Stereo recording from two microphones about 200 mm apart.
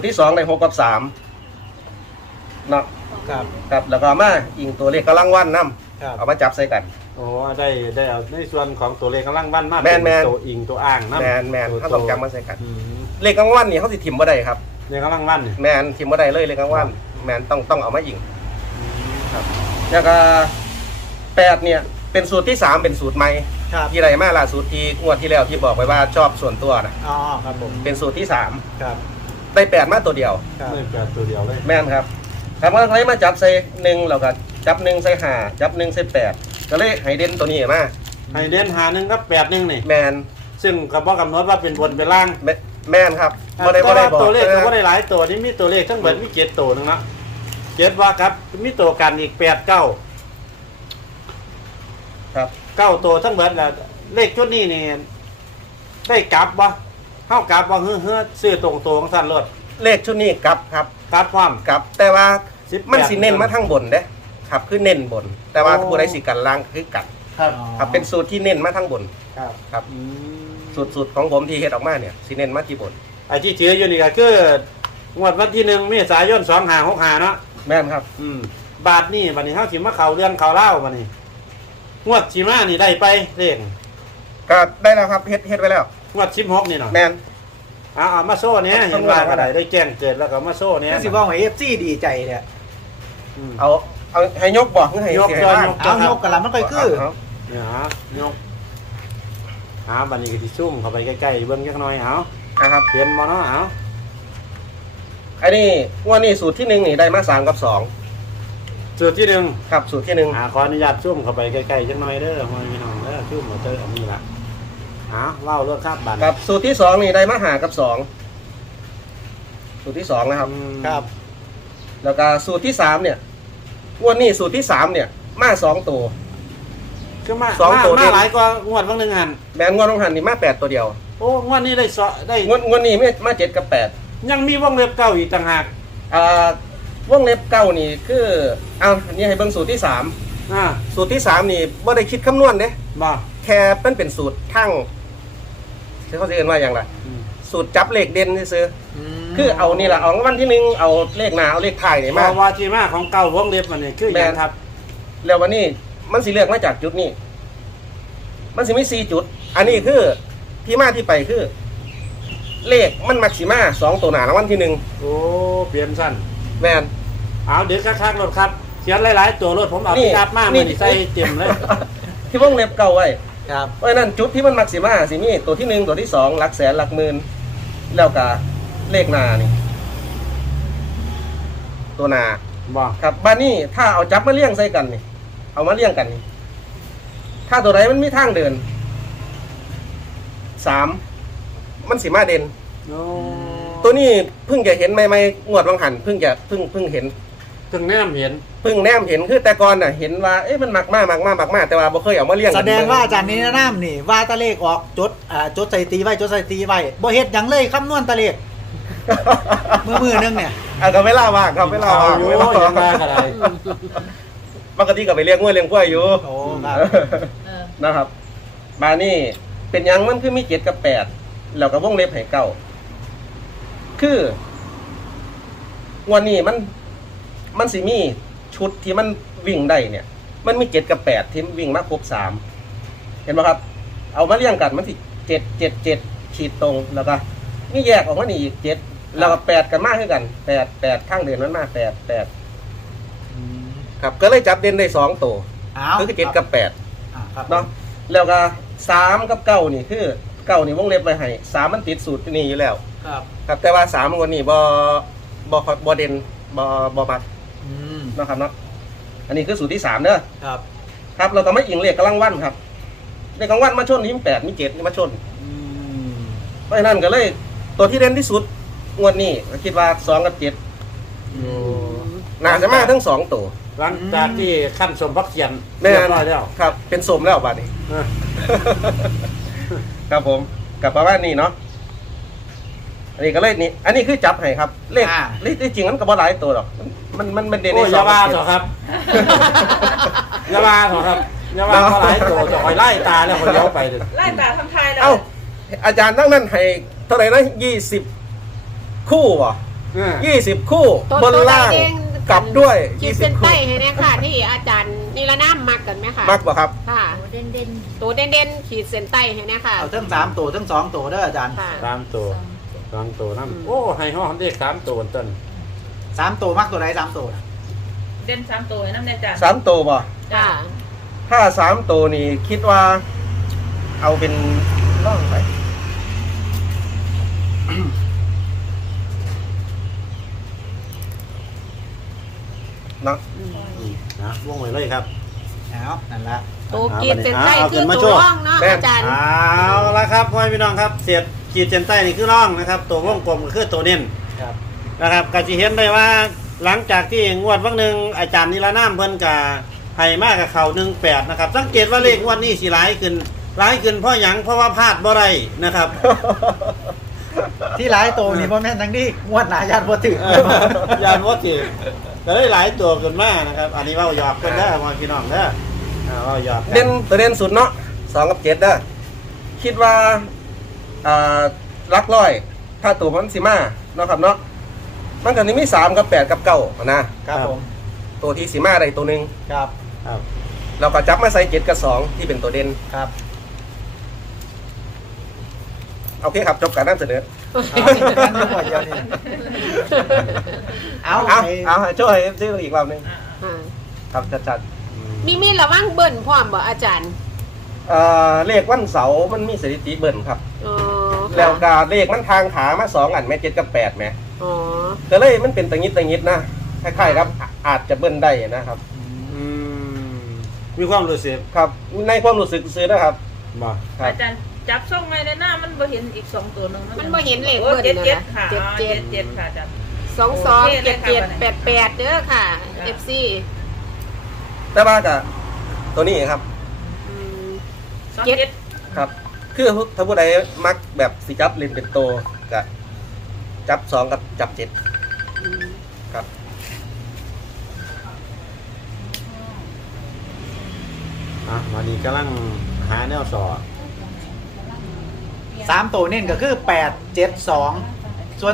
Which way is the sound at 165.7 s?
20° left (ahead or behind).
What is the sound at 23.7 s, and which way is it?
Speech, 5° right (ahead or behind).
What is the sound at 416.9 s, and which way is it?
A woman's voice, 20° right (ahead or behind).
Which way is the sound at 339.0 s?
10° left (ahead or behind).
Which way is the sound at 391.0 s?
5° right (ahead or behind).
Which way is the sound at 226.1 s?
5° right (ahead or behind).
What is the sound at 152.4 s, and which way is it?
Speech, 15° left (ahead or behind).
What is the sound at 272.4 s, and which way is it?
Speech, 10° right (ahead or behind).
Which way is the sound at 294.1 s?
50° left (ahead or behind).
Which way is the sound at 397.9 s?
5° right (ahead or behind).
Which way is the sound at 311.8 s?
15° left (ahead or behind).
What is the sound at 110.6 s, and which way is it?
Speech, 20° left (ahead or behind).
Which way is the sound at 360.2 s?
20° left (ahead or behind).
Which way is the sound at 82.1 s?
20° left (ahead or behind).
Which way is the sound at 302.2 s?
10° right (ahead or behind).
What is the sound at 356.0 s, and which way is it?
Speech, 10° right (ahead or behind).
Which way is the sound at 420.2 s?
25° right (ahead or behind).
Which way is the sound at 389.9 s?
20° right (ahead or behind).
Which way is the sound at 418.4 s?
50° left (ahead or behind).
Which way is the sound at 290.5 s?
15° left (ahead or behind).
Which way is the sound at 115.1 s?
20° left (ahead or behind).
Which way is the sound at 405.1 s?
5° right (ahead or behind).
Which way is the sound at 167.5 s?
20° left (ahead or behind).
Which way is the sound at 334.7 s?
15° left (ahead or behind).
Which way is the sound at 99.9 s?
20° left (ahead or behind).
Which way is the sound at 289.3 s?
25° right (ahead or behind).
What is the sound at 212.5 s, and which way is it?
Speech, 20° left (ahead or behind).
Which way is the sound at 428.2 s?
50° left (ahead or behind).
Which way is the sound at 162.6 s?
5° right (ahead or behind).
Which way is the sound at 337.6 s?
20° left (ahead or behind).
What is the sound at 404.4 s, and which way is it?
A woman's voice, 25° right (ahead or behind).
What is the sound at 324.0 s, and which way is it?
Speech, 5° left (ahead or behind).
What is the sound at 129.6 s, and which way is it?
Speech, 10° right (ahead or behind).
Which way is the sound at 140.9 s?
10° right (ahead or behind).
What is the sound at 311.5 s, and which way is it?
A woman's voice, 25° right (ahead or behind).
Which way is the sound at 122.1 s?
5° right (ahead or behind).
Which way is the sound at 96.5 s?
Centre (ahead or behind).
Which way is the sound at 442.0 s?
20° left (ahead or behind).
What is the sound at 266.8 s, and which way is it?
Speech, 5° right (ahead or behind).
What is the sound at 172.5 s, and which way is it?
A man's voice, 5° right (ahead or behind).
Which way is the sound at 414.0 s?
55° left (ahead or behind).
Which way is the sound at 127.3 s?
20° left (ahead or behind).